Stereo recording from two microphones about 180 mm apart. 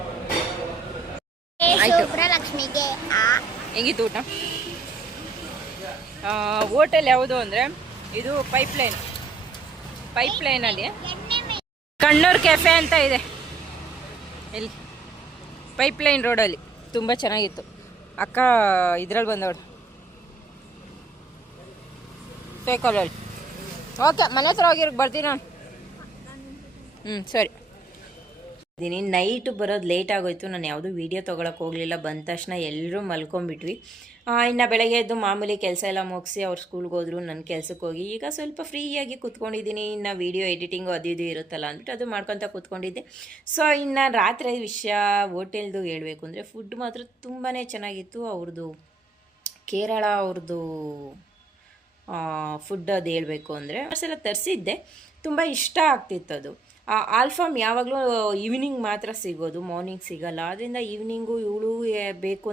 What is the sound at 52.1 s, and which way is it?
Speech, 5° left (ahead or behind).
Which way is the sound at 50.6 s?
15° right (ahead or behind).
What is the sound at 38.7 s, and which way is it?
A woman's voice, 45° right (ahead or behind).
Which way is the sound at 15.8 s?
5° left (ahead or behind).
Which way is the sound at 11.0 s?
30° right (ahead or behind).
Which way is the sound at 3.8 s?
5° right (ahead or behind).